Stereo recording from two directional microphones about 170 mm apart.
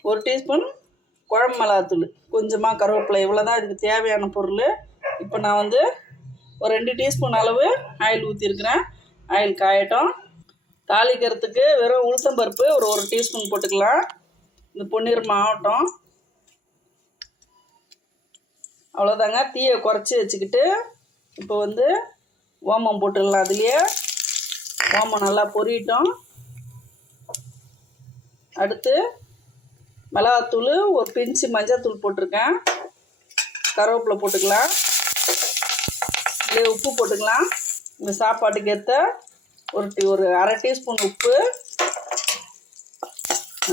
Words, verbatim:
ஒரு டீஸ்பூன் குழம்பு மிளகாத்தூள், கொஞ்சமாக கருவேப்பிலை, இவ்வளோ தான் இதுக்கு தேவையான பொருள். இப்போ நான் வந்து ஒரு ரெண்டு டீஸ்பூன் அளவு ஆயில் ஊற்றிருக்கிறேன். ஆயில் காயட்டும். தாளிக்கிறதுக்கு வெறும் உளுத்தம்பருப்பு ஒரு ஒரு டீஸ்பூன் போட்டுக்கலாம். இந்த பொன்னிறமாக ஆகட்டும். அவ்வளோதாங்க. தீயை குறைச்சி வச்சுக்கிட்டு இப்போ வந்து ஓமம் போட்டுடலாம். அதுலேயே ஓமம் நல்லா பொரியட்டும். அடுத்து மிளகாத்தூள், ஒரு பிஞ்சு மஞ்சள் போட்டிருக்கேன். கருவேப்பிலை போட்டுக்கலாம். இதே உப்பு போட்டுக்கலாம். இந்த சாப்பாட்டுக்கு ஏற்ற ஒரு டீ ஒரு அரை டீஸ்பூன் உப்பு.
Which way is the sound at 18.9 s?
10° left (ahead or behind).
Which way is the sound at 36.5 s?
15° right (ahead or behind).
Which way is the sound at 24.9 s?
20° left (ahead or behind).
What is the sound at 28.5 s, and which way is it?
Speech, 15° left (ahead or behind).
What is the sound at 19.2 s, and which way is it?
Speech, 10° left (ahead or behind).